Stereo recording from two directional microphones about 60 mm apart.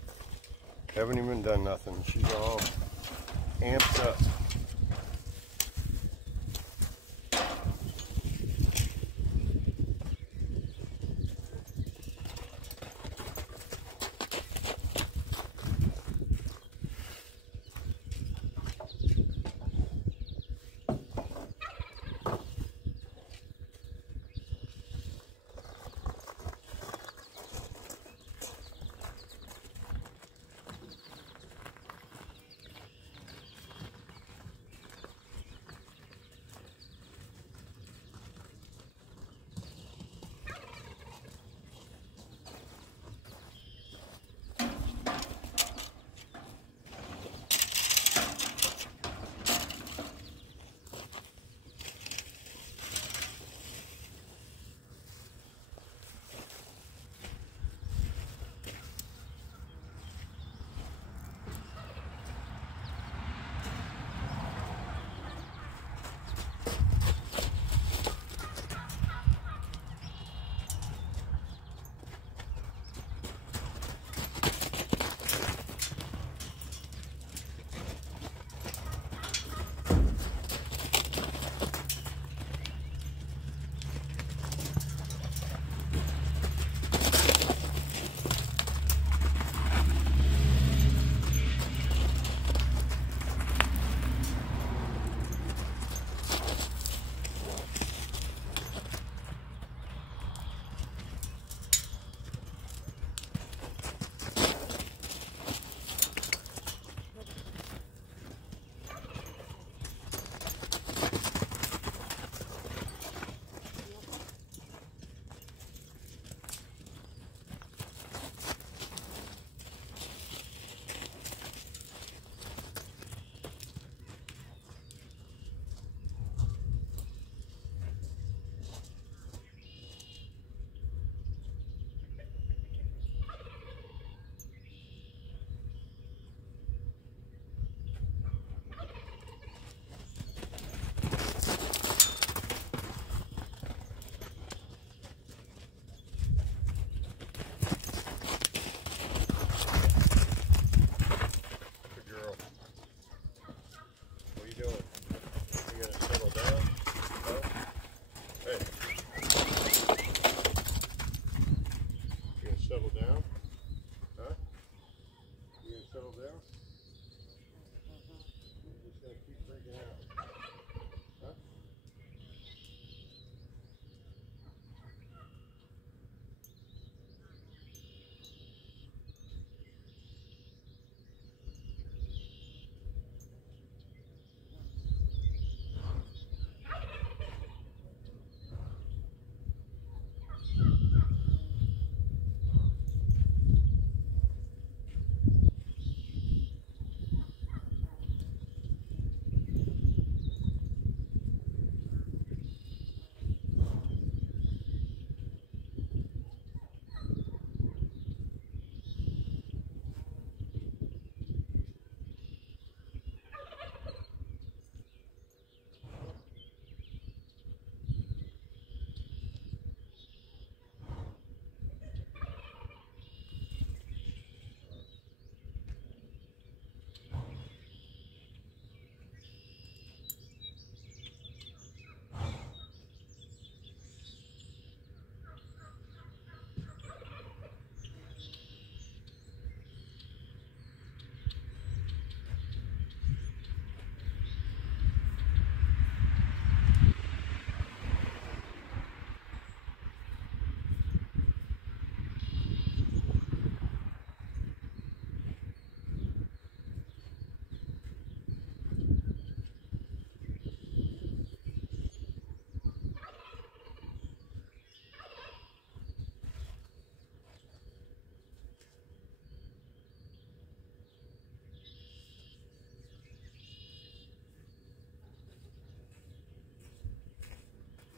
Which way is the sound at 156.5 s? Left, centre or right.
Left.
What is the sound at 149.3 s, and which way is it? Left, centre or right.
Clip-clop, left.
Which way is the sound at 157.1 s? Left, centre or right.
Left.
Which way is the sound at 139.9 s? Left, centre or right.
Centre.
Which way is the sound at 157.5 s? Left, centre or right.
Left.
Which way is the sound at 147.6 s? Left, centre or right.
Left.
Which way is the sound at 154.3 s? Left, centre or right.
Centre.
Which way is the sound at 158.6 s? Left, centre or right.
Left.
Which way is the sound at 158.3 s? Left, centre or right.
Left.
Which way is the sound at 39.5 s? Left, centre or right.
Centre.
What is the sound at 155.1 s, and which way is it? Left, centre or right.
Clip-clop, centre.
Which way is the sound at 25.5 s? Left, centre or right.
Left.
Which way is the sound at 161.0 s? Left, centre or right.
Left.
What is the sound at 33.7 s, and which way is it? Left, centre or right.
Horse, centre.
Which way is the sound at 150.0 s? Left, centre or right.
Left.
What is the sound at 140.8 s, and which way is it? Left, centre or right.
Clip-clop, left.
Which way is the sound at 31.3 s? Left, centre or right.
Left.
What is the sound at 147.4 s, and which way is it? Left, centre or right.
Clip-clop, left.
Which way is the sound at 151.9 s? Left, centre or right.
Centre.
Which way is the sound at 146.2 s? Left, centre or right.
Centre.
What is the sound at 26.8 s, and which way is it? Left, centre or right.
Horse, left.